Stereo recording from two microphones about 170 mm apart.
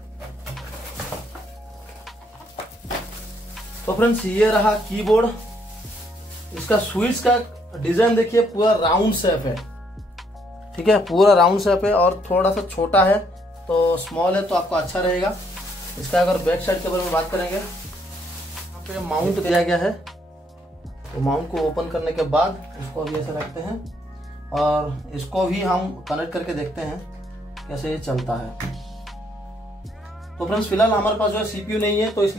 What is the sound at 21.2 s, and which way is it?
Speech, centre (ahead or behind).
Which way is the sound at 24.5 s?
Centre (ahead or behind).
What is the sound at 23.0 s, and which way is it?
Speech, 15° right (ahead or behind).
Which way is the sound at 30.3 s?
5° left (ahead or behind).